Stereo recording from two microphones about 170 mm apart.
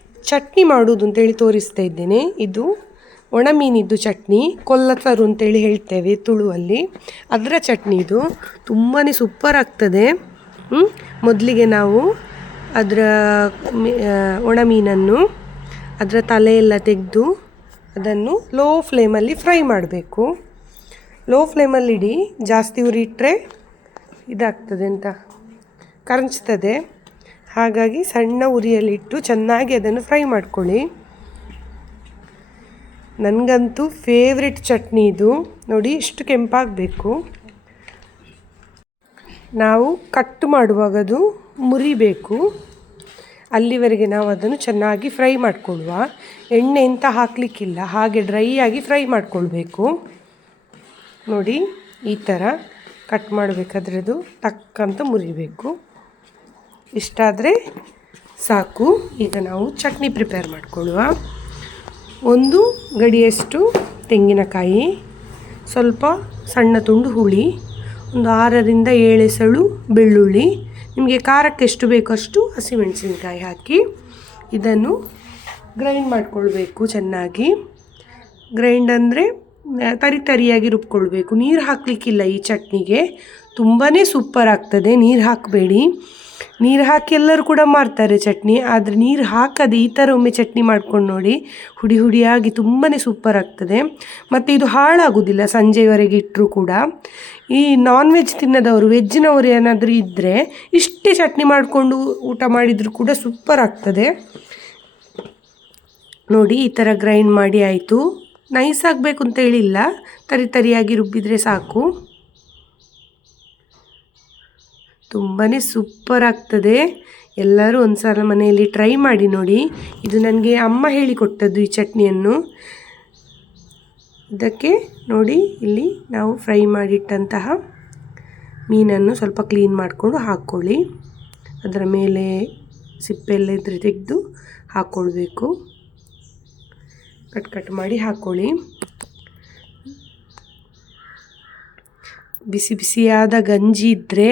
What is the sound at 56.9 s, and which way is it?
A woman's voice, centre (ahead or behind).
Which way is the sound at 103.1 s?
10° left (ahead or behind).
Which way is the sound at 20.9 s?
Centre (ahead or behind).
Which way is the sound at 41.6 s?
5° left (ahead or behind).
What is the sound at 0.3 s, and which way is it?
Speech, 5° right (ahead or behind).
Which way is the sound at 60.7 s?
15° left (ahead or behind).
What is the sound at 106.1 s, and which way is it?
Speech, 5° left (ahead or behind).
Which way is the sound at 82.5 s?
5° left (ahead or behind).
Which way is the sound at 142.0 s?
10° left (ahead or behind).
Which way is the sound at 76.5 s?
Centre (ahead or behind).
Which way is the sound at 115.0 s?
10° left (ahead or behind).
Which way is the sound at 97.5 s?
5° left (ahead or behind).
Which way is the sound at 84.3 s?
15° left (ahead or behind).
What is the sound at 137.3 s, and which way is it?
A woman's voice, 10° left (ahead or behind).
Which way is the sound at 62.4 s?
10° left (ahead or behind).